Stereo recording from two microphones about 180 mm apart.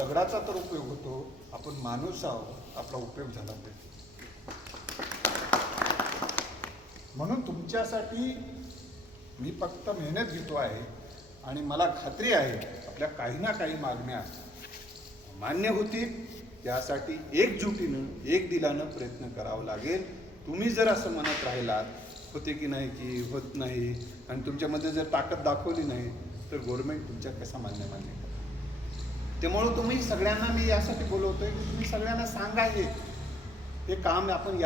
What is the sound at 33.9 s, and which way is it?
A man's voice, 15° right (ahead or behind).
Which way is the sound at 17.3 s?
15° right (ahead or behind).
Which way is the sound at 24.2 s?
10° right (ahead or behind).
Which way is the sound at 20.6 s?
15° right (ahead or behind).